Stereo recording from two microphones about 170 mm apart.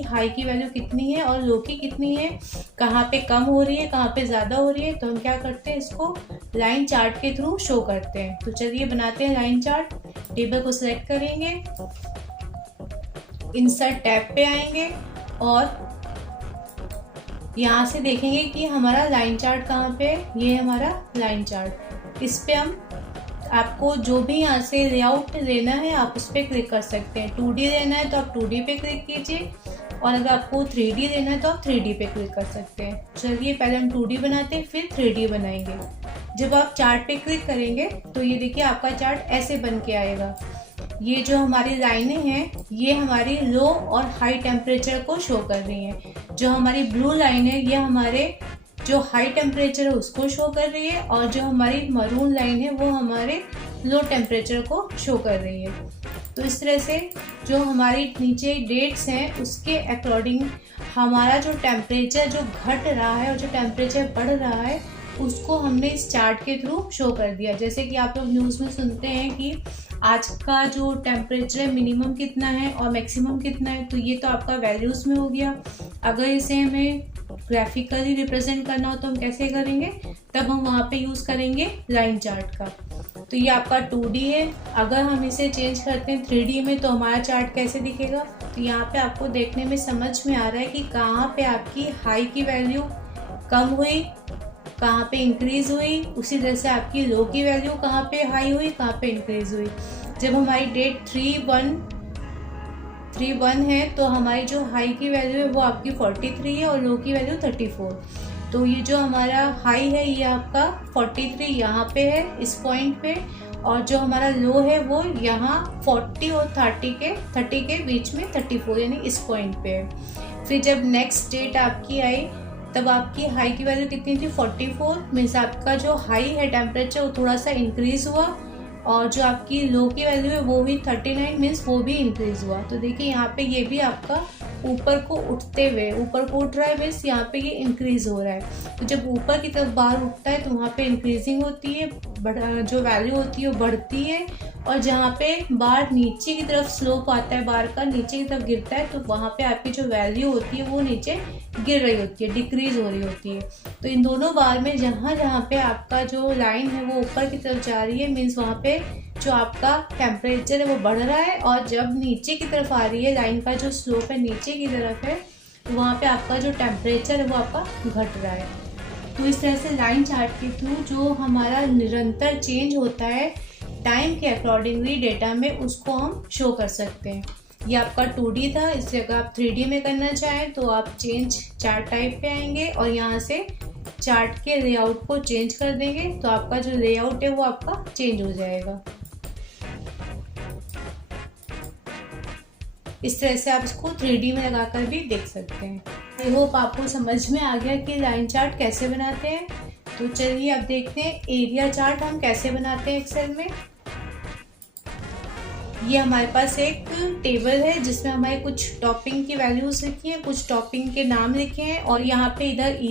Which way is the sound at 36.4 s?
45° right (ahead or behind).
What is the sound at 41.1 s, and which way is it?
Speech, 45° right (ahead or behind).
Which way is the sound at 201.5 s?
50° right (ahead or behind).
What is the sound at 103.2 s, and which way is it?
A woman's voice, 50° right (ahead or behind).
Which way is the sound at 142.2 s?
45° right (ahead or behind).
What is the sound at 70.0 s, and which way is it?
Speech, 45° right (ahead or behind).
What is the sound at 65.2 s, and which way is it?
Speech, 45° right (ahead or behind).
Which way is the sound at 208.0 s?
50° right (ahead or behind).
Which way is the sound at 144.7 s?
45° right (ahead or behind).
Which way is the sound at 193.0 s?
50° right (ahead or behind).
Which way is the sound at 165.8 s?
45° right (ahead or behind).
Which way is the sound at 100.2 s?
50° right (ahead or behind).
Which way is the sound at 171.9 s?
45° right (ahead or behind).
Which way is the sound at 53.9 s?
45° right (ahead or behind).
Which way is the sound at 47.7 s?
50° right (ahead or behind).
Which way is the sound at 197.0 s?
40° right (ahead or behind).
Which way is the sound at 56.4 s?
45° right (ahead or behind).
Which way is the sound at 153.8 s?
45° right (ahead or behind).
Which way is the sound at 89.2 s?
45° right (ahead or behind).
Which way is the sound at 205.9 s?
50° right (ahead or behind).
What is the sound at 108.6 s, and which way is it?
A woman's voice, 50° right (ahead or behind).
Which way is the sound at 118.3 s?
50° right (ahead or behind).